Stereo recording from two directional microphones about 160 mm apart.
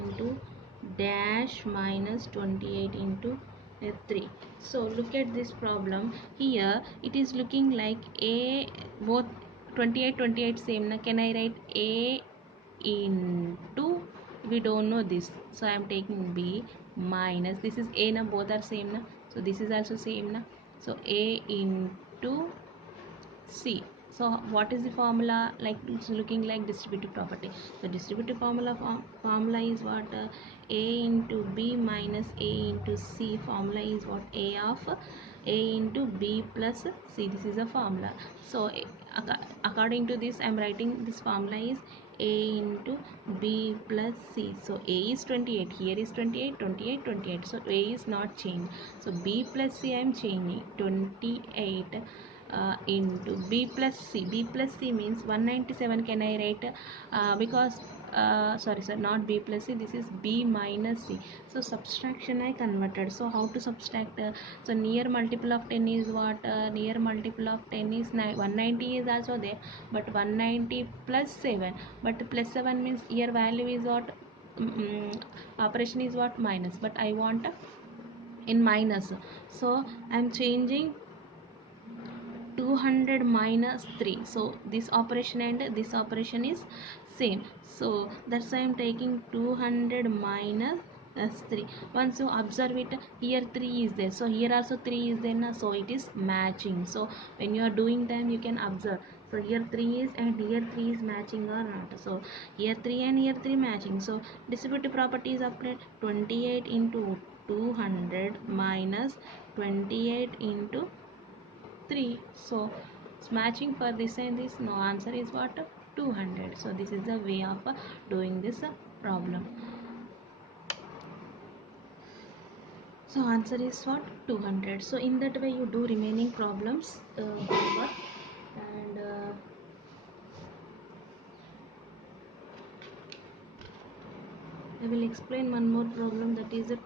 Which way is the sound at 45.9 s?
65° right (ahead or behind).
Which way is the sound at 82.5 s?
70° right (ahead or behind).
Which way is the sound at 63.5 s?
75° right (ahead or behind).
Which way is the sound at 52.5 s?
65° right (ahead or behind).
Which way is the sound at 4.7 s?
65° right (ahead or behind).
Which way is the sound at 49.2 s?
65° right (ahead or behind).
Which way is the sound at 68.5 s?
65° right (ahead or behind).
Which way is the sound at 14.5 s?
65° right (ahead or behind).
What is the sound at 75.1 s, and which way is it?
A woman's voice, 65° right (ahead or behind).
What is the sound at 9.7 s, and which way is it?
A woman's voice, 65° right (ahead or behind).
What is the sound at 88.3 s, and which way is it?
A woman's voice, 75° right (ahead or behind).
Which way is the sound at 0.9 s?
85° right.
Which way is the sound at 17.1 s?
70° right (ahead or behind).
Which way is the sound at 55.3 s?
70° right (ahead or behind).